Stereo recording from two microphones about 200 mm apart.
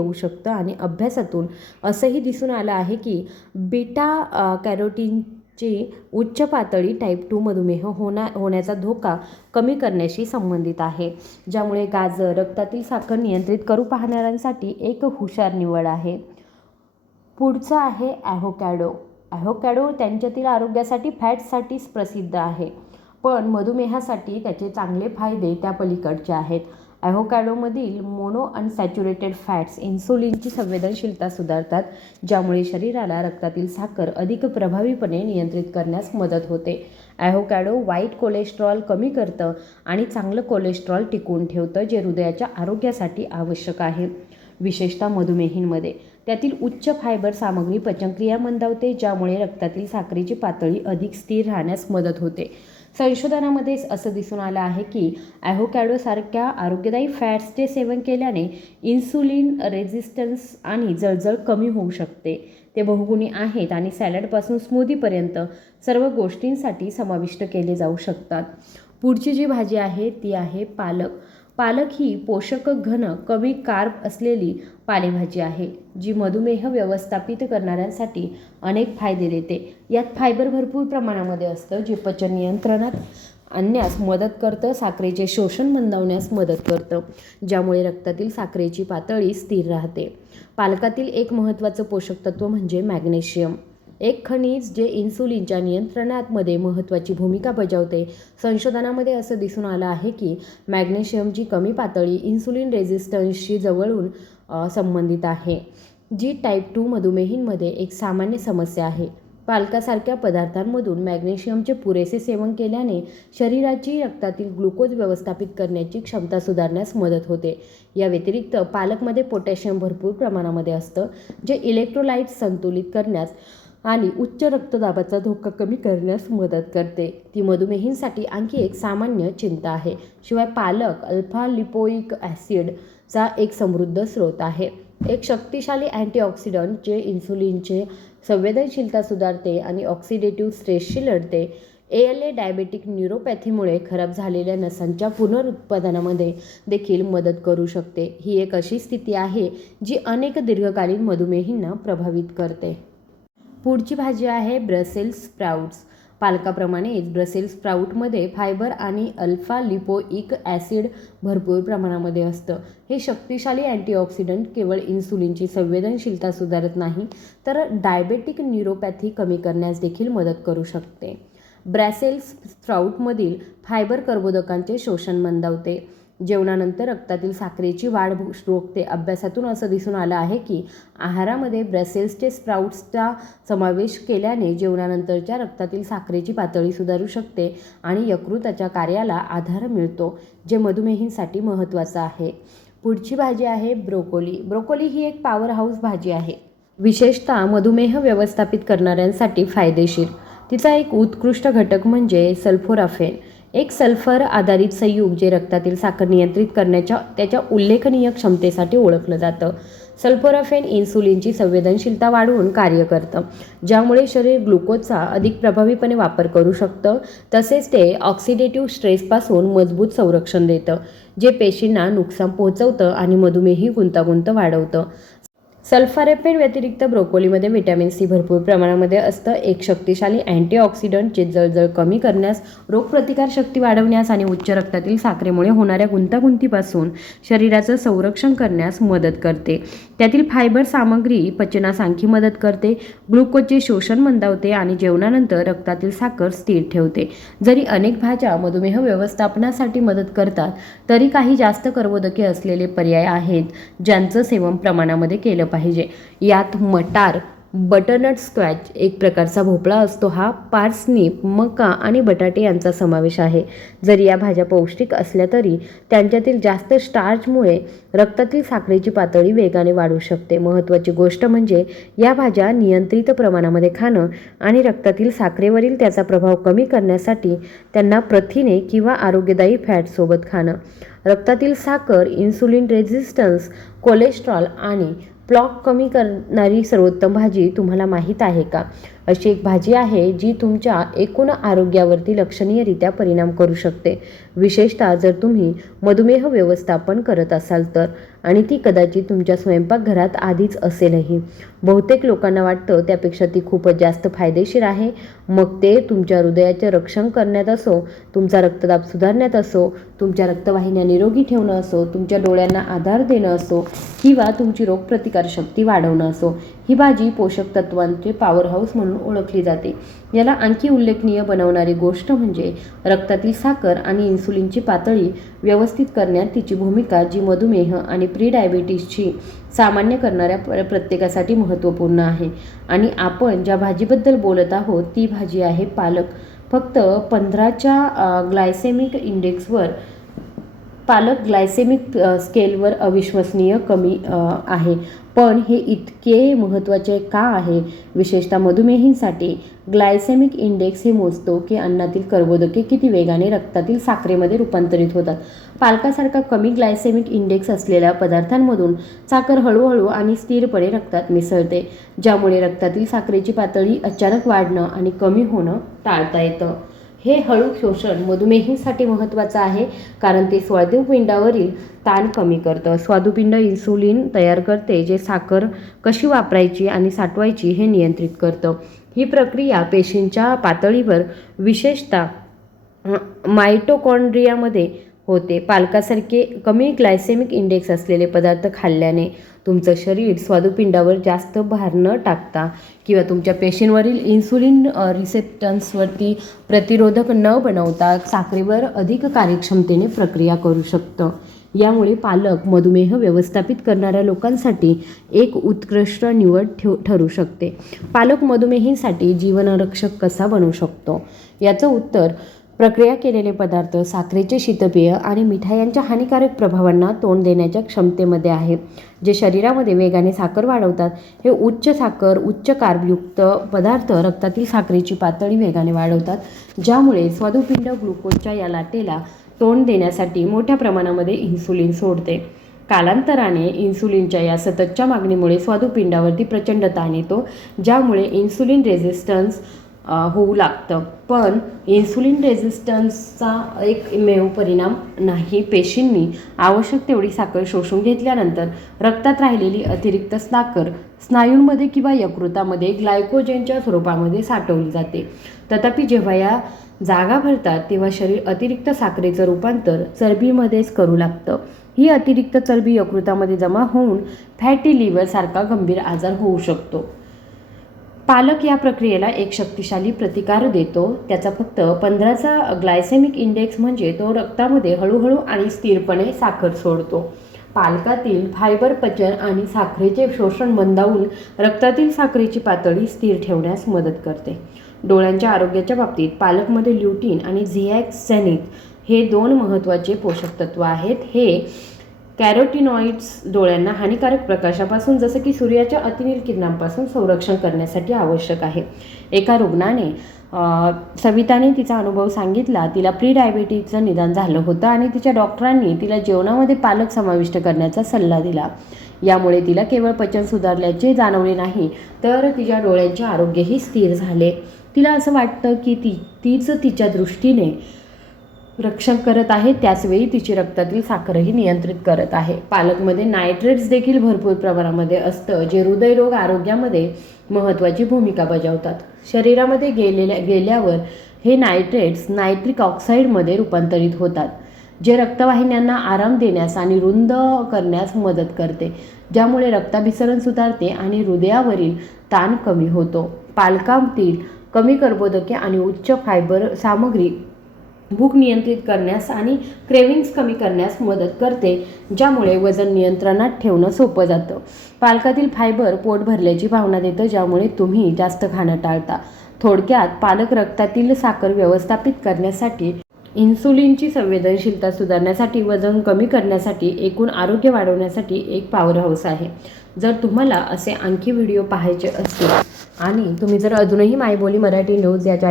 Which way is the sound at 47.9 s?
5° left (ahead or behind).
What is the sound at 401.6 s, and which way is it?
A woman's voice, 25° left (ahead or behind).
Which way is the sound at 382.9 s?
5° right (ahead or behind).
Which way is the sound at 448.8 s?
20° left (ahead or behind).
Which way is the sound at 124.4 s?
15° left (ahead or behind).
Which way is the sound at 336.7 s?
25° left (ahead or behind).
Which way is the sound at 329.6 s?
25° left (ahead or behind).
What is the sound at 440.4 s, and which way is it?
A woman's voice, 30° left (ahead or behind).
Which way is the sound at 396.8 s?
20° right (ahead or behind).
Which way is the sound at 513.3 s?
25° left (ahead or behind).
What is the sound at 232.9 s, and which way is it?
A woman's voice, 15° left (ahead or behind).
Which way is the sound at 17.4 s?
15° left (ahead or behind).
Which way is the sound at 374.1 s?
Centre (ahead or behind).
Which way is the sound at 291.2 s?
5° right (ahead or behind).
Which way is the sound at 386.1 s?
45° right (ahead or behind).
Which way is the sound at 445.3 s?
35° left (ahead or behind).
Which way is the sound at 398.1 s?
10° left (ahead or behind).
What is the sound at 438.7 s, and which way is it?
A woman's voice, 30° left (ahead or behind).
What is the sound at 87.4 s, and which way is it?
A woman's voice, 10° left (ahead or behind).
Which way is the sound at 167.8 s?
15° left (ahead or behind).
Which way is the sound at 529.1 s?
25° left (ahead or behind).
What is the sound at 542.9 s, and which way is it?
A woman's voice, 15° left (ahead or behind).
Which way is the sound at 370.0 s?
25° left (ahead or behind).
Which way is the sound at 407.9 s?
5° left (ahead or behind).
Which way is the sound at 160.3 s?
20° left (ahead or behind).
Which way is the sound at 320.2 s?
30° left (ahead or behind).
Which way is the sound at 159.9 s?
Centre (ahead or behind).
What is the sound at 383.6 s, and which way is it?
A woman's voice, 5° right (ahead or behind).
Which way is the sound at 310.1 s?
15° left (ahead or behind).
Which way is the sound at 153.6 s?
10° left (ahead or behind).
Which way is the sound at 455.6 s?
30° left (ahead or behind).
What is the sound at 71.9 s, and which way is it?
A woman's voice, 5° right (ahead or behind).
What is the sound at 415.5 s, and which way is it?
A woman's voice, 10° left (ahead or behind).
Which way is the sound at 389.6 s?
15° right (ahead or behind).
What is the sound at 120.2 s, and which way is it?
A woman's voice, 10° left (ahead or behind).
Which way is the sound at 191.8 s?
15° left (ahead or behind).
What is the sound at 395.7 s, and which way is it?
Speech, 30° right (ahead or behind).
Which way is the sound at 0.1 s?
10° right (ahead or behind).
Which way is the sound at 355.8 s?
30° left (ahead or behind).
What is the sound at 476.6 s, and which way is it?
A woman's voice, 20° left (ahead or behind).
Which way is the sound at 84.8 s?
35° right (ahead or behind).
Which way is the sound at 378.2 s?
15° right (ahead or behind).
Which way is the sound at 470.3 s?
35° left (ahead or behind).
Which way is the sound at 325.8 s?
30° left (ahead or behind).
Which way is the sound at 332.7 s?
30° left (ahead or behind).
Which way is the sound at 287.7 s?
Centre (ahead or behind).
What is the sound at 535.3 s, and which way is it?
A woman's voice, 25° left (ahead or behind).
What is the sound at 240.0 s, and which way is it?
A woman's voice, 5° left (ahead or behind).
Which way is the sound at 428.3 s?
25° left (ahead or behind).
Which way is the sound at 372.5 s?
10° left (ahead or behind).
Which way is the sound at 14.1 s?
10° left (ahead or behind).